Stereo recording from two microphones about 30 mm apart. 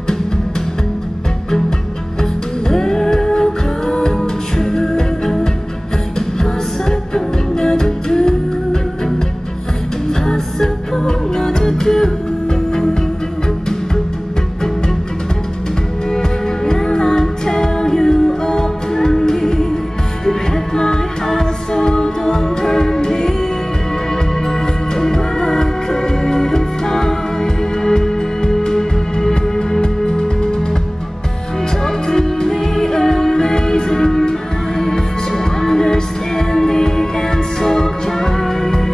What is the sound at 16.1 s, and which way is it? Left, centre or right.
Music, left.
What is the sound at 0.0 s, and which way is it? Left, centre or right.
Music, centre.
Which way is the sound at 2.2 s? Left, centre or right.
Centre.